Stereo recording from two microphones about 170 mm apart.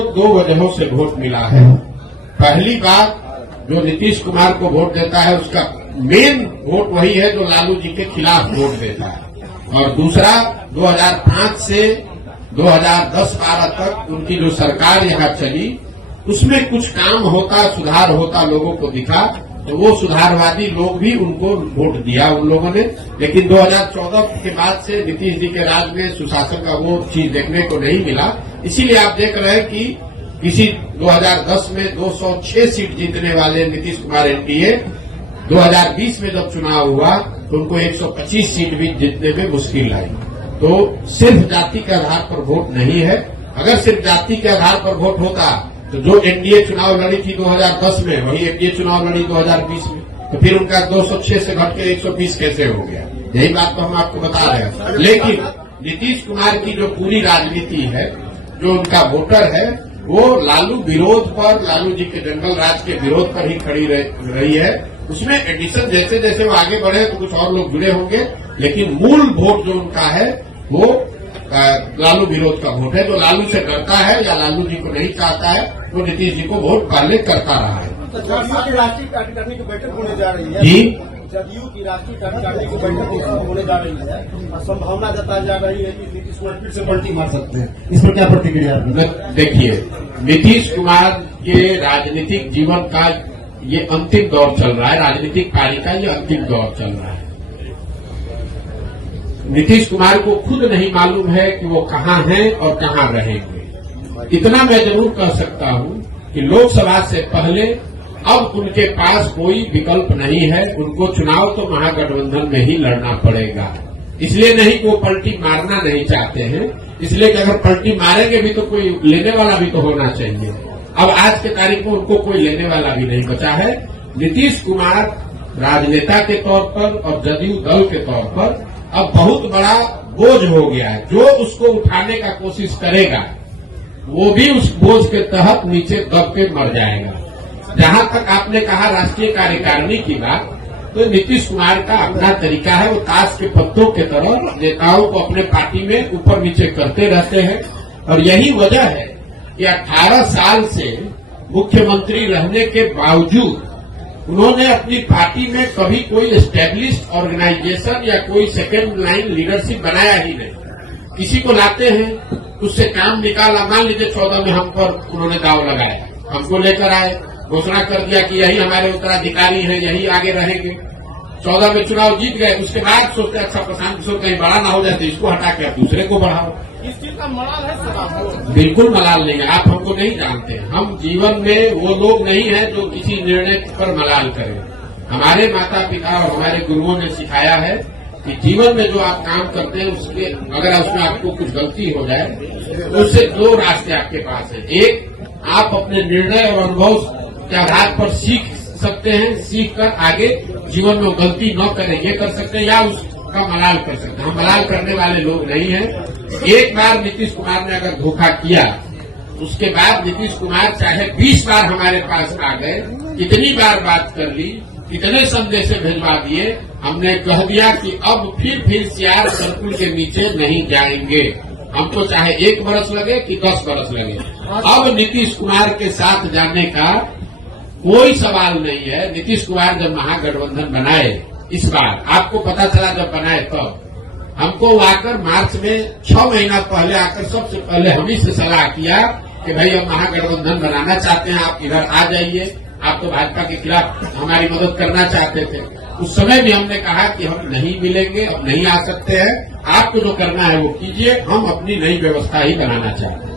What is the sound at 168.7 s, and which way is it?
Speech, 45° right (ahead or behind).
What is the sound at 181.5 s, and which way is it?
Speech, 45° right (ahead or behind).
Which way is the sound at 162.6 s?
50° left (ahead or behind).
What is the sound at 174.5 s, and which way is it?
Speech, 45° right (ahead or behind).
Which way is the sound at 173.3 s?
45° left (ahead or behind).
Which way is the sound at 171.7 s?
50° right (ahead or behind).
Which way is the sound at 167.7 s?
45° left (ahead or behind).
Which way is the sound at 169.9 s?
45° left (ahead or behind).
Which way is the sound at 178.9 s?
50° right (ahead or behind).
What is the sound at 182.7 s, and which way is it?
A man's voice, 45° left (ahead or behind).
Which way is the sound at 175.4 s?
45° left (ahead or behind).